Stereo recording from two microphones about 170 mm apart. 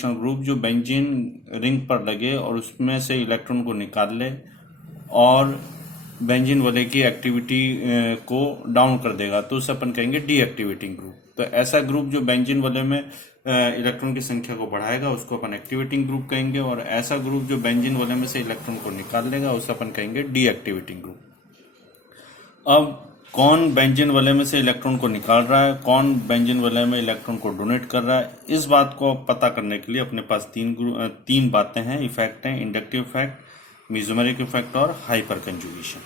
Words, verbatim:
Group जो benzene ring पर लगे और उसमें से इलेक्ट्रॉन को निकाल ले और बेंजीन वलय की एक्टिविटी को डाउन कर देगा, तो उसे अपन कहेंगे डीएक्टिवेटिंग ग्रुप। तो ऐसा ग्रुप जो बेंजीन वलय में इलेक्ट्रॉन की संख्या को बढ़ाएगा उसको अपन एक्टिवेटिंग ग्रुप कहेंगे, और ऐसा ग्रुप जो बेंजीन वलय में से इलेक्ट्रॉन को निकाल लेगा उसे अपन कहेंगे डीएक्टिवेटिंग ग्रुप। अब कौन बेंजीन वलय में से इलेक्ट्रॉन को निकाल रहा है, कौन बेंजीन वलय में इलेक्ट्रॉन को डोनेट कर रहा है, इस बात को पता करने के लिए अपने पास तीन तीन बातें हैं, इफेक्ट हैं, इंडक्टिव इफेक्ट, मेसोमेरिक इफेक्ट और हाइपर कंजुगेशन।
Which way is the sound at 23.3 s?
45° left (ahead or behind).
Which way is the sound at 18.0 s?
60° left (ahead or behind).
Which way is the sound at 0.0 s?
40° left (ahead or behind).